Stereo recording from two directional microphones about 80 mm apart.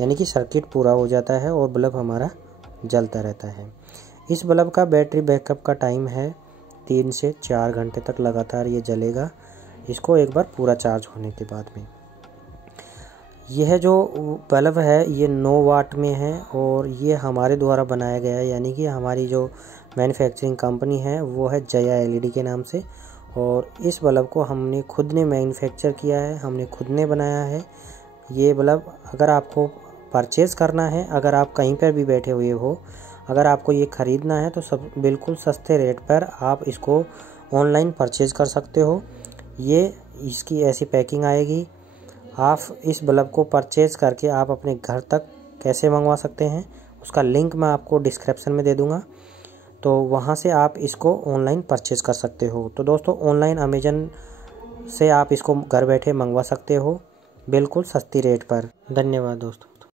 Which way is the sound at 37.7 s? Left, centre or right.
Right.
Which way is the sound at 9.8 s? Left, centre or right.
Right.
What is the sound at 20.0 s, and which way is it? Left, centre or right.
Speech, right.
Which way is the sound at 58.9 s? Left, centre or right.
Right.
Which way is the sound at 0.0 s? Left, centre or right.
Right.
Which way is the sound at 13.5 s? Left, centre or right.
Right.